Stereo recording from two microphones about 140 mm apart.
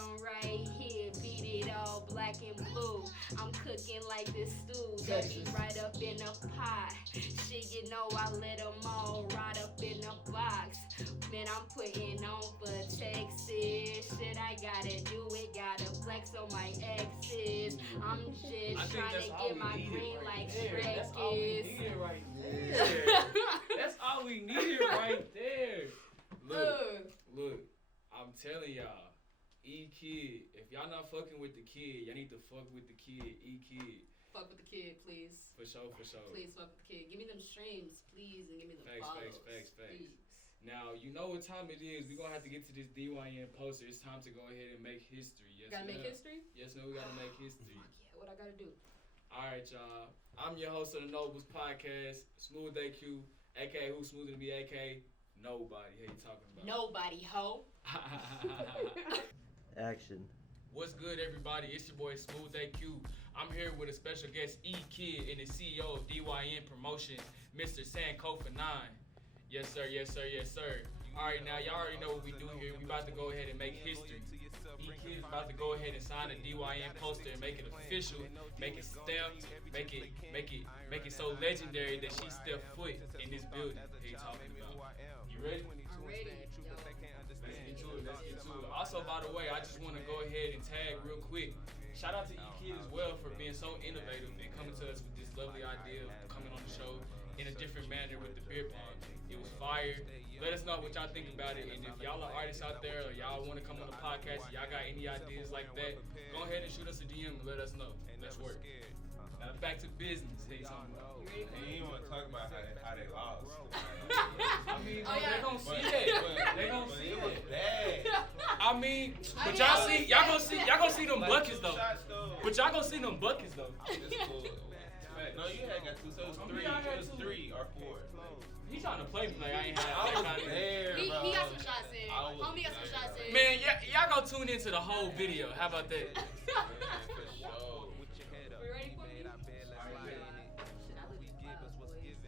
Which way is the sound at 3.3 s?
10° left (ahead or behind).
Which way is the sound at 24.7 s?
10° left (ahead or behind).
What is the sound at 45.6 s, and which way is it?
Speech, 10° left (ahead or behind).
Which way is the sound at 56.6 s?
10° left (ahead or behind).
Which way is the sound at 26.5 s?
15° left (ahead or behind).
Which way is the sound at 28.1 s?
10° right (ahead or behind).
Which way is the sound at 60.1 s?
5° left (ahead or behind).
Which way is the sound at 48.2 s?
15° left (ahead or behind).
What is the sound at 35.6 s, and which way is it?
A man's voice, 10° right (ahead or behind).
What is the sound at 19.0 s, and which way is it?
Speech, 10° left (ahead or behind).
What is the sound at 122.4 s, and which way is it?
Speech, 5° left (ahead or behind).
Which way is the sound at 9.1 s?
15° right (ahead or behind).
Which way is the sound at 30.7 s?
10° right (ahead or behind).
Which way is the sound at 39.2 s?
10° right (ahead or behind).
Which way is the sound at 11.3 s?
5° left (ahead or behind).